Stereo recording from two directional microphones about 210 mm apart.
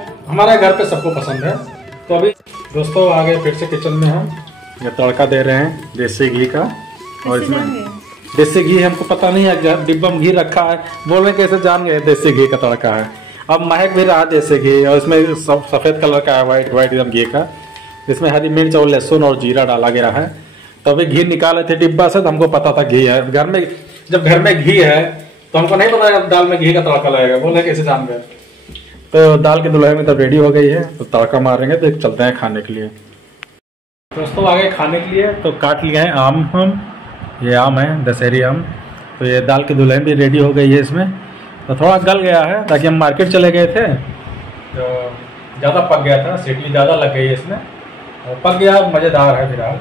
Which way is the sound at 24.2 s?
10° left (ahead or behind).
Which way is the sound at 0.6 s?
Centre (ahead or behind).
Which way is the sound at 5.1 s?
10° right (ahead or behind).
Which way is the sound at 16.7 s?
20° right (ahead or behind).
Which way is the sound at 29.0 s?
15° right (ahead or behind).